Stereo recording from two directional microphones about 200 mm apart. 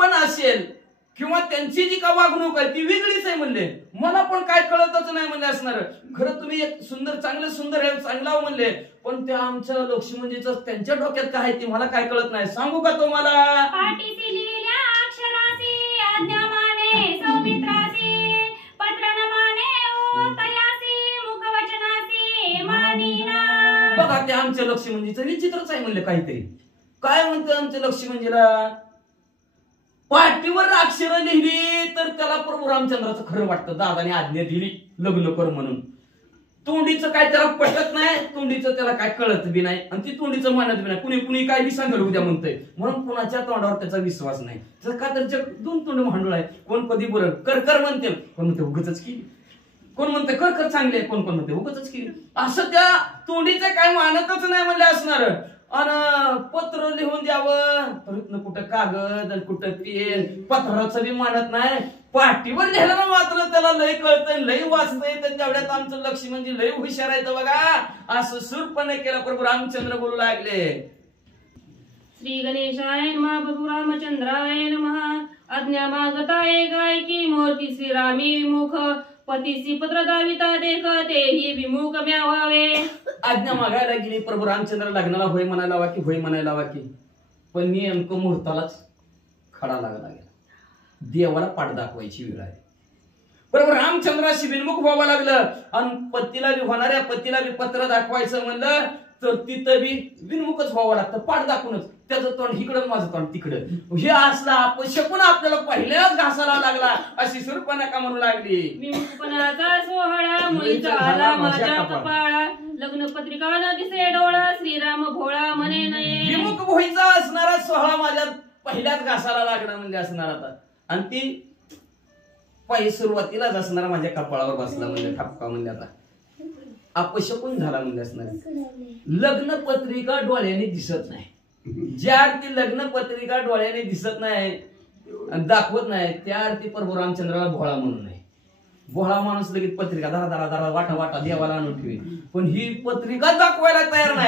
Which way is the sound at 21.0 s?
5° right (ahead or behind).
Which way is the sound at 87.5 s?
15° left (ahead or behind).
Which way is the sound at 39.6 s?
15° left (ahead or behind).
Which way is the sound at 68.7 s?
10° left (ahead or behind).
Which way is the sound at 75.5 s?
5° right (ahead or behind).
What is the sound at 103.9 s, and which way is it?
Speech, 15° left (ahead or behind).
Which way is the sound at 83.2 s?
15° left (ahead or behind).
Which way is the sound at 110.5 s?
10° right (ahead or behind).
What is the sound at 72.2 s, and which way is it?
Speech, 5° right (ahead or behind).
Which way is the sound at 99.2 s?
15° left (ahead or behind).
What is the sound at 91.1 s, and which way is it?
A man's voice, 15° left (ahead or behind).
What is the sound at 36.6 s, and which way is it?
A man's voice, 10° left (ahead or behind).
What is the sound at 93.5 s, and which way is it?
A man's voice, 10° left (ahead or behind).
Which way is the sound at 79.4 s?
5° right (ahead or behind).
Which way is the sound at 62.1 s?
15° left (ahead or behind).